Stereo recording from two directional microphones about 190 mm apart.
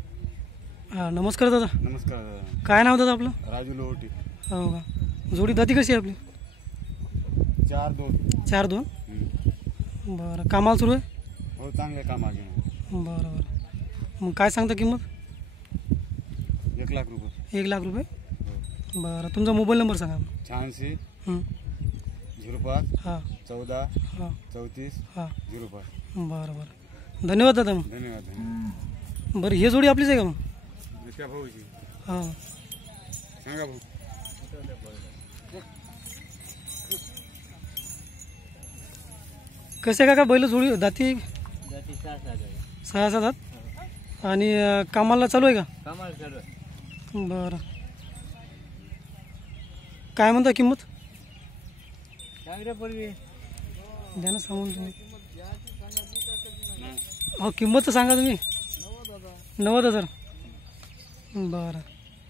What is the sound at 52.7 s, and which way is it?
Speech, 10° left (ahead or behind).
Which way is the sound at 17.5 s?
Centre (ahead or behind).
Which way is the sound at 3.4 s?
45° right (ahead or behind).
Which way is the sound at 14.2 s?
Centre (ahead or behind).